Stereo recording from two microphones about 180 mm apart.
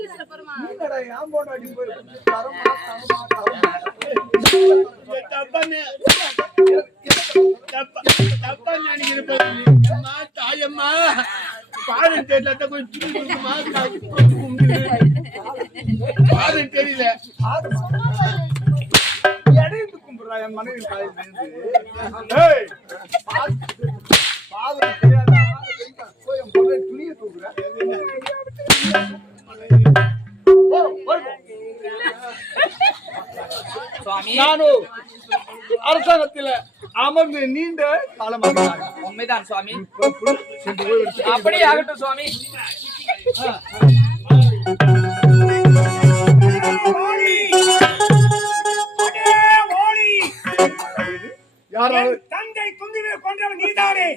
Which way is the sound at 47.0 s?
15° left (ahead or behind).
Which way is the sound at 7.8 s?
25° right (ahead or behind).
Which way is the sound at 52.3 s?
10° left (ahead or behind).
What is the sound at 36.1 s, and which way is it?
A man's voice, 5° left (ahead or behind).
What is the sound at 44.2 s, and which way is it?
Music, centre (ahead or behind).